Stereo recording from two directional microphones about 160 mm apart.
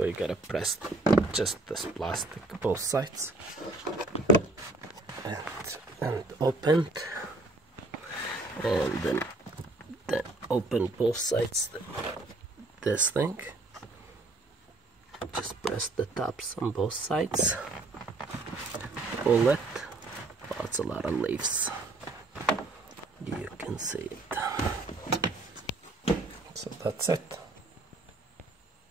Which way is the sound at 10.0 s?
5° right (ahead or behind).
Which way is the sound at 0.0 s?
5° right (ahead or behind).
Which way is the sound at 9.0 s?
15° left (ahead or behind).